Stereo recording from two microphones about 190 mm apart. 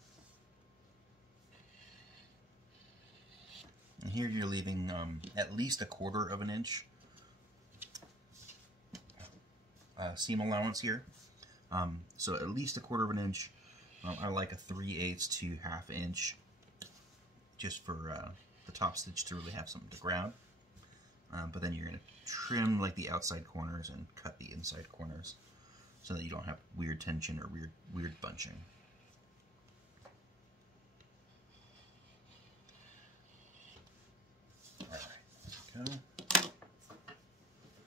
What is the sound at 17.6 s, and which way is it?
Speech, 20° right (ahead or behind).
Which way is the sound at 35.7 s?
20° right (ahead or behind).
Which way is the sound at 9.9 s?
25° right (ahead or behind).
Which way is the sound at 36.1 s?
5° left (ahead or behind).